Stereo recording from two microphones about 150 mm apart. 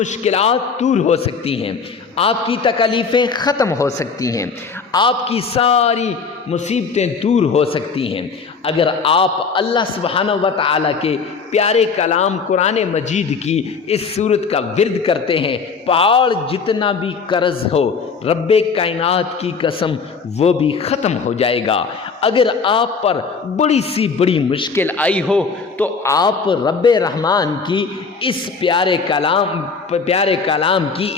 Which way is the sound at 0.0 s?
50° left (ahead or behind).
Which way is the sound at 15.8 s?
40° left (ahead or behind).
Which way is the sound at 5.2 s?
40° left (ahead or behind).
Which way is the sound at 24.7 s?
10° left (ahead or behind).